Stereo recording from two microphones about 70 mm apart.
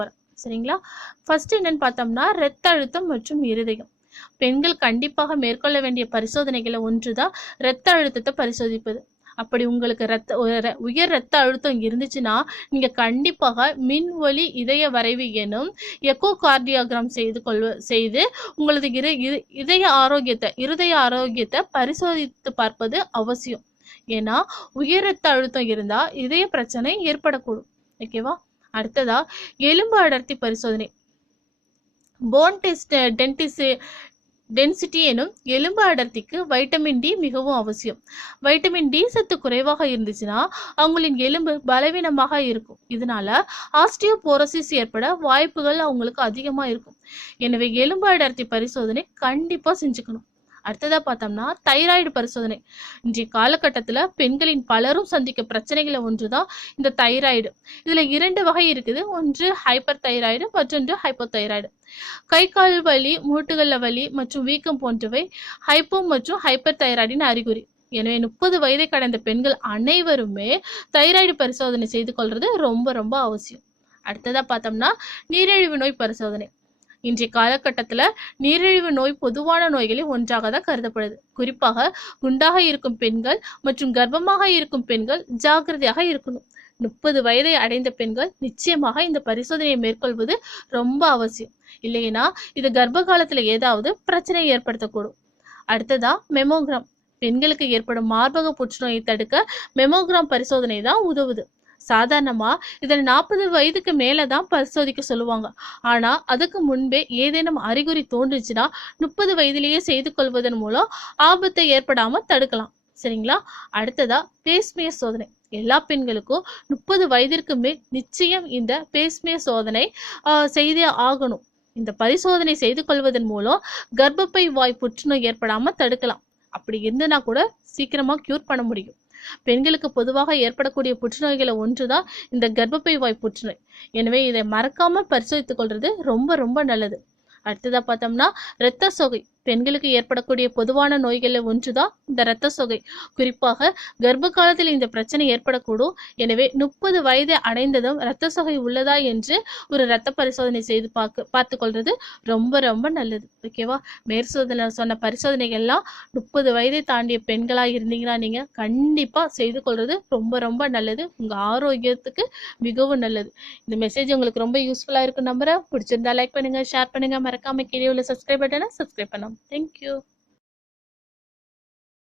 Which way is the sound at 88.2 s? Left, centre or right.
Right.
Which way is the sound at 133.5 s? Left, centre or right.
Right.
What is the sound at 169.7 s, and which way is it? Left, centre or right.
A woman's voice, centre.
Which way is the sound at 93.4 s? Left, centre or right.
Right.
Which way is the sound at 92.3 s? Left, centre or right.
Right.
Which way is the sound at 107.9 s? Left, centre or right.
Right.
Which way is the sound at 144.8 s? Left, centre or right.
Right.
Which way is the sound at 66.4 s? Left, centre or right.
Right.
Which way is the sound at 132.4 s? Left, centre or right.
Right.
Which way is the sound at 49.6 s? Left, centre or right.
Right.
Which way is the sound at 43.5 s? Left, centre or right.
Right.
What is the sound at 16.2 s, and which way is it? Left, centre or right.
Speech, right.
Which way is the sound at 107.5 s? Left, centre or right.
Right.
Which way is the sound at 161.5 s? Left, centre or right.
Right.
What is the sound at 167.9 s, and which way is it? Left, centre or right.
A woman's voice, right.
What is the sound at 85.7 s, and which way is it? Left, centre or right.
A woman's voice, right.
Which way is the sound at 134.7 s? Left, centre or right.
Right.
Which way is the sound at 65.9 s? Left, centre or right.
Right.